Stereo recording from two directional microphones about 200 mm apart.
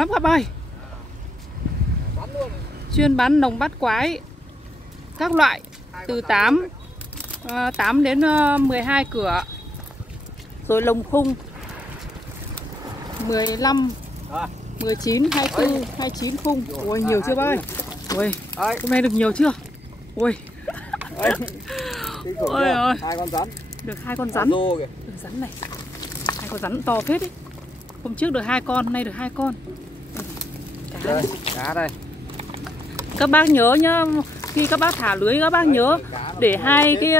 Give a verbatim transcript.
Các ơi, chuyên bán lồng bắt quái các loại từ tám, tám đến mười hai cửa, rồi lồng khung mười lăm, mười chín, hai mươi tư, hai mươi chín khung. Ôi nhiều chưa bác ơi? Ôi, hôm nay được nhiều chưa? Ôi. Ôi ơi. Hai con rắn. Được hai con rắn. Được rắn này. Hai con rắn to phết ấy. Hôm trước được hai con, nay được hai con. Cá đây. Cá đây. Các bác nhớ nhá, khi các bác thả lưới các bác nhớ để hai cái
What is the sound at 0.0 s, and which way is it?
Speech, centre (ahead or behind).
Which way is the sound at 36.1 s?
30° left (ahead or behind).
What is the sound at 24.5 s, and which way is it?
Speech, 25° left (ahead or behind).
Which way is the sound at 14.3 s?
5° right (ahead or behind).